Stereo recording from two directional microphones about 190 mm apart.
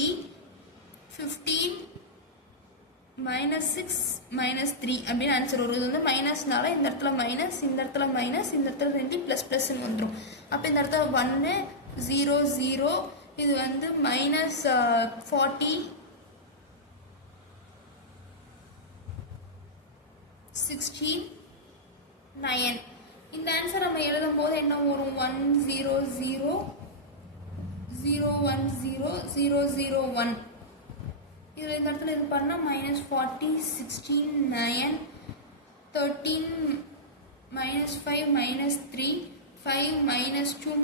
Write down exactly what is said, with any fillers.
fifteen minus six minus three அப்படின answer வரும். இது வந்து மைனஸ்னால இந்த இடத்துல மைனஸ், இந்த இடத்துல மைனஸ், இந்த இடத்துல ரெண்டு பிளஸ் பிளஸ் வந்துரும். அப்ப இந்த இடத்துல one zero zero, இது வந்து minus forty sixteen nine. இந்த ஆன்சர் நம்ம எழுதும்போது என்ன வரும்? one zero zero zero one zero zero zero one. இதுல இந்த இடத்துல இது பண்ணா minus forty sixteen nine thirteen minus five minus three five minus two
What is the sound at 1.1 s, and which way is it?
A woman's voice, 65° left (ahead or behind).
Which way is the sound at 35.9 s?
65° left (ahead or behind).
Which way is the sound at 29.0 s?
60° left (ahead or behind).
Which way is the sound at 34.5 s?
60° left (ahead or behind).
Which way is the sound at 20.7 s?
65° left (ahead or behind).